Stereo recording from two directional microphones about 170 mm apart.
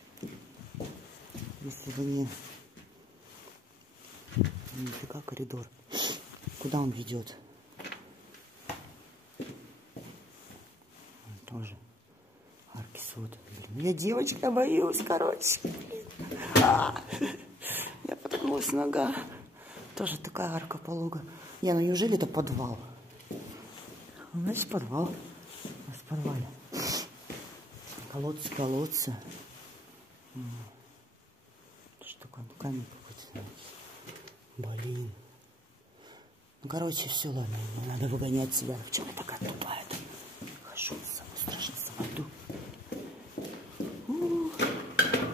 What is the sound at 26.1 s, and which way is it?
Speech, 15° right (ahead or behind).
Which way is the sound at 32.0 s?
10° right (ahead or behind).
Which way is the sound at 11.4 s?
15° right (ahead or behind).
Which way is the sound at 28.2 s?
25° right (ahead or behind).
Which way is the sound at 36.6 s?
25° right (ahead or behind).